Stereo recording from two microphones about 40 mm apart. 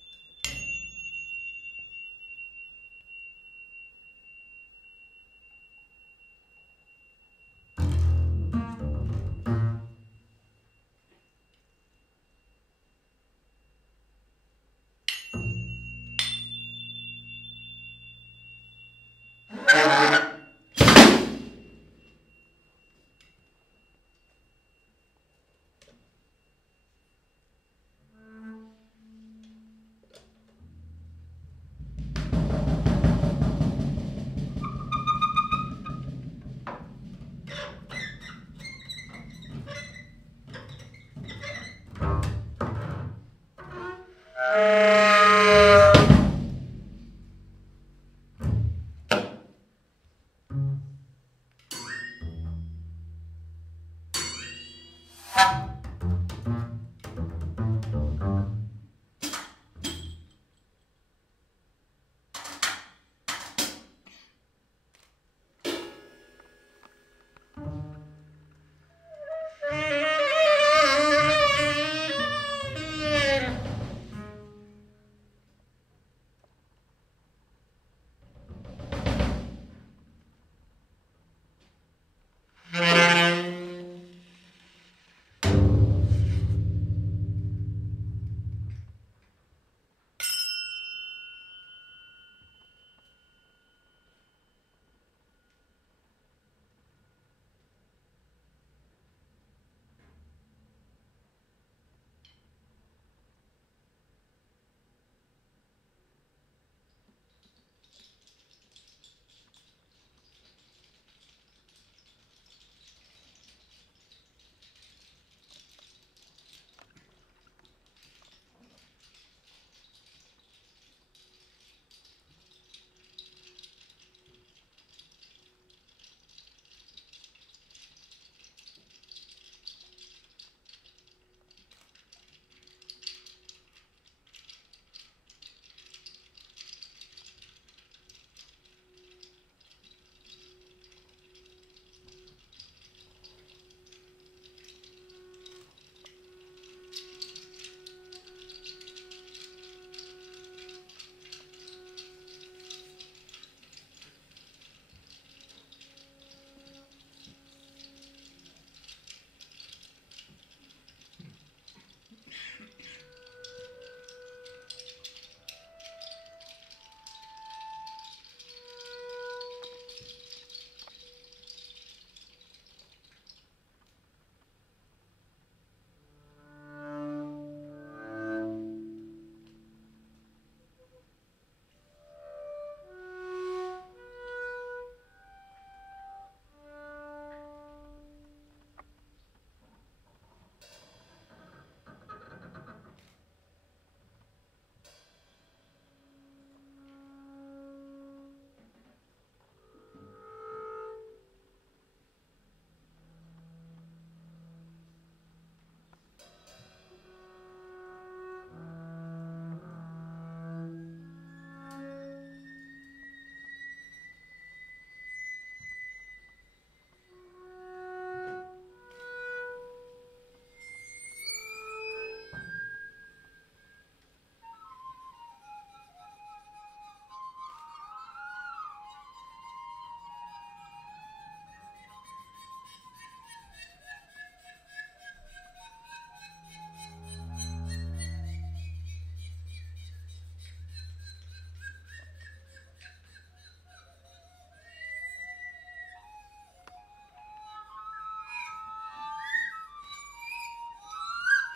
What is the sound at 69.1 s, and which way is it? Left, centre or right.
Music, centre.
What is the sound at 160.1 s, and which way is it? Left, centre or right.
Fill, right.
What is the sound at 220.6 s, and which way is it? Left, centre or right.
Music, right.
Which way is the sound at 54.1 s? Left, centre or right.
Centre.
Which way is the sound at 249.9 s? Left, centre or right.
Right.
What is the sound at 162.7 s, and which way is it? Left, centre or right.
Music, right.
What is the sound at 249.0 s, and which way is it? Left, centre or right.
Whistle, right.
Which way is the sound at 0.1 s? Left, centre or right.
Centre.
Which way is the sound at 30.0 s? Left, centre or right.
Centre.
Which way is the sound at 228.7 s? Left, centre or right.
Centre.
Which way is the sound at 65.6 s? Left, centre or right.
Centre.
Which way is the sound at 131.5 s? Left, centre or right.
Right.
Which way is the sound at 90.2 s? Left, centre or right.
Right.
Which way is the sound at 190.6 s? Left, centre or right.
Centre.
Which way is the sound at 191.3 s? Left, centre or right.
Centre.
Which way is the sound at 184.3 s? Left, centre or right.
Centre.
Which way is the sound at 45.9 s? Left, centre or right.
Centre.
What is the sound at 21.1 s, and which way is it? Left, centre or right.
Drum, centre.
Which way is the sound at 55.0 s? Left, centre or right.
Centre.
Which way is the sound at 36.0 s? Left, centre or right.
Centre.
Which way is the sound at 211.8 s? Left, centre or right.
Centre.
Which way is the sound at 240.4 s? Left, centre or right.
Right.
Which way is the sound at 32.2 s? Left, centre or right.
Centre.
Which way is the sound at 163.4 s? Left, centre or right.
Centre.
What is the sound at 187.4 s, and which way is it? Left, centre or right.
Music, centre.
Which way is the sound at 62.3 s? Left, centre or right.
Centre.